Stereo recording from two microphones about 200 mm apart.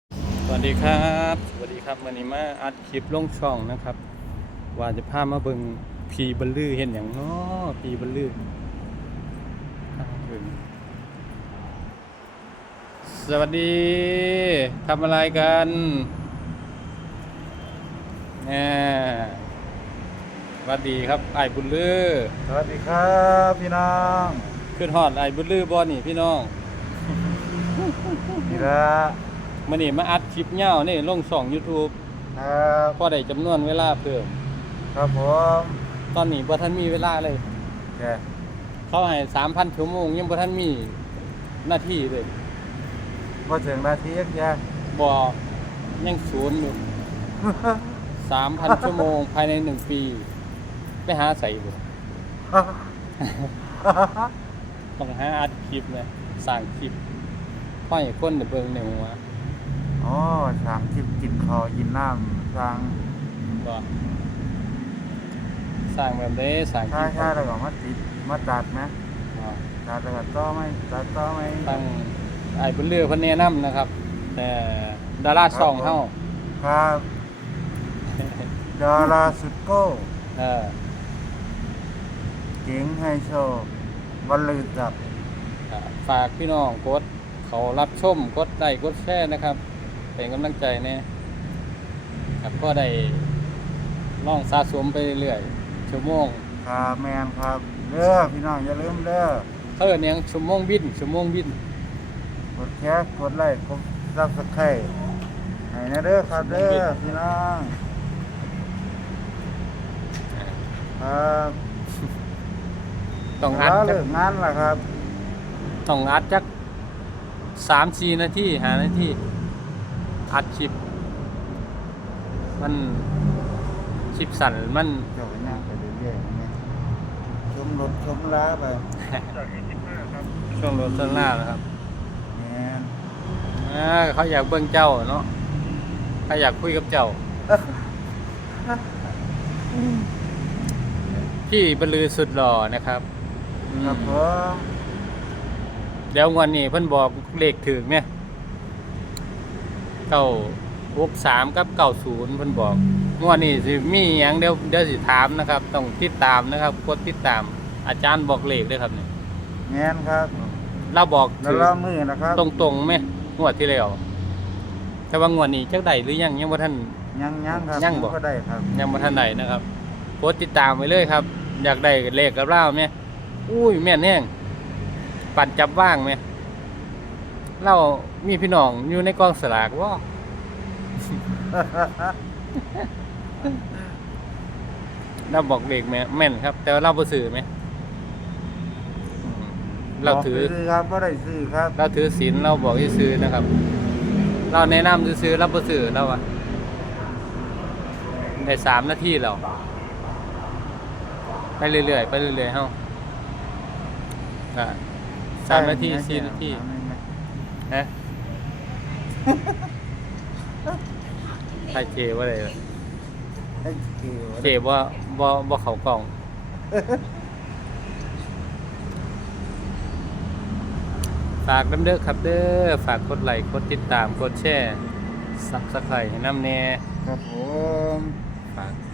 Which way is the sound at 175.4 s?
20° right (ahead or behind).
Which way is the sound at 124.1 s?
15° right (ahead or behind).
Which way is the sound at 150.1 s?
25° right (ahead or behind).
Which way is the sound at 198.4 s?
15° right (ahead or behind).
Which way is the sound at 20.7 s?
10° right (ahead or behind).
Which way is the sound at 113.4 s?
15° right (ahead or behind).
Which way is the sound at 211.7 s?
15° right (ahead or behind).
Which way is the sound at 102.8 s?
10° right (ahead or behind).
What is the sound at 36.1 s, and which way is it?
Speech, 20° right (ahead or behind).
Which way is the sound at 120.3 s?
15° right (ahead or behind).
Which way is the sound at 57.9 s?
20° right (ahead or behind).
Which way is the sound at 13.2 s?
10° right (ahead or behind).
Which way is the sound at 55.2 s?
25° right (ahead or behind).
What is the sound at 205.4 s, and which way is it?
Speech, 20° right (ahead or behind).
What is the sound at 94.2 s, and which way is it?
Speech, 25° right (ahead or behind).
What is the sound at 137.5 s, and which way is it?
Speech, centre (ahead or behind).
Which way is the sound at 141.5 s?
20° right (ahead or behind).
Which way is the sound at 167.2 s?
5° right (ahead or behind).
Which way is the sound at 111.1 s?
5° right (ahead or behind).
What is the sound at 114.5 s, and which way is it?
Speech, 5° right (ahead or behind).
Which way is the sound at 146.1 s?
20° right (ahead or behind).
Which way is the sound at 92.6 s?
25° right (ahead or behind).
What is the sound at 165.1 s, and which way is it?
Speech, 25° right (ahead or behind).